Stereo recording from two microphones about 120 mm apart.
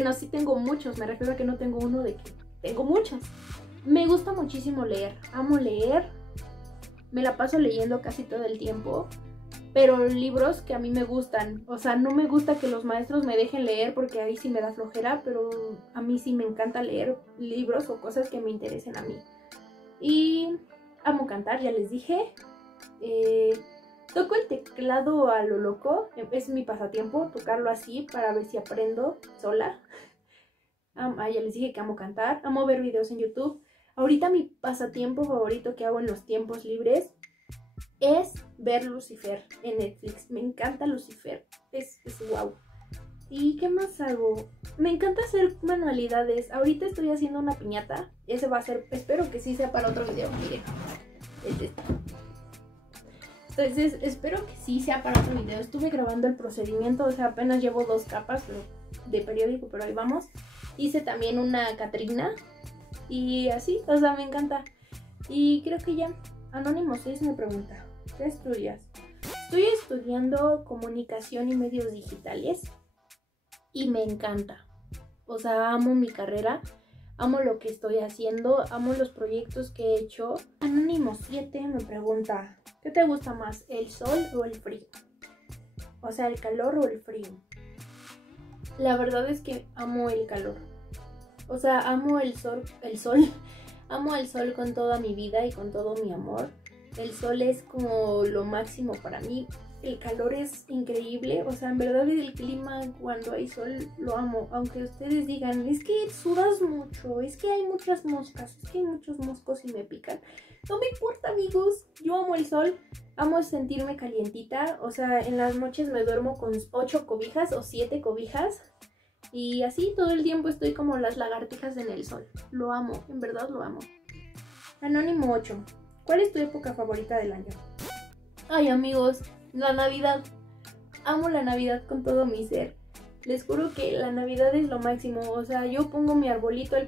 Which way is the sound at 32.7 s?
50° right (ahead or behind).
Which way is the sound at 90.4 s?
Centre (ahead or behind).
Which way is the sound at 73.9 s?
Centre (ahead or behind).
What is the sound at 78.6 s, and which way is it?
Speech, centre (ahead or behind).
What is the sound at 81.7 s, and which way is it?
Speech, centre (ahead or behind).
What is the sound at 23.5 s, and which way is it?
Speech, centre (ahead or behind).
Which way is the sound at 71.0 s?
50° right (ahead or behind).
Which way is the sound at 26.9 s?
Centre (ahead or behind).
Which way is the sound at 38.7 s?
Centre (ahead or behind).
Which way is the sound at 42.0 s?
Centre (ahead or behind).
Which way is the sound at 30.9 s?
40° right (ahead or behind).